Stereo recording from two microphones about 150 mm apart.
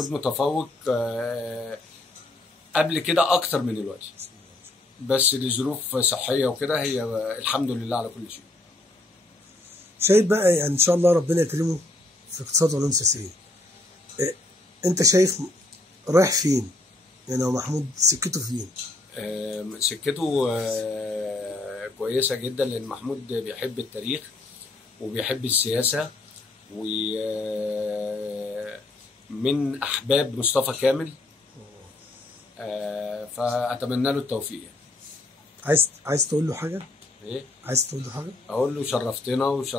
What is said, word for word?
متفوق قبل كده اكتر من دلوقتي، بس لظروف صحيه وكده هي الحمد لله على كل شيء. شايف بقى يعني ان شاء الله ربنا يكرمه في اقتصاد علوم سياسيه، انت شايف رايح فين؟ يعني هو محمود سكته فين؟ آه سكته آه كويسه جدا، لان محمود بيحب التاريخ وبيحب السياسه، ومن احباب مصطفى كامل، آه فاتمنى له التوفيق. عايز عايز تقول له حاجه؟ ايه؟ عايز تقول له حاجه؟ اقول له شرفتنا وشرفتنا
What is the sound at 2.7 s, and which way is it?
Speech, 5° right (ahead or behind).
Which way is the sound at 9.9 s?
15° right (ahead or behind).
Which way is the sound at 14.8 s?
20° right (ahead or behind).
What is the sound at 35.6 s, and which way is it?
Mantra, 15° right (ahead or behind).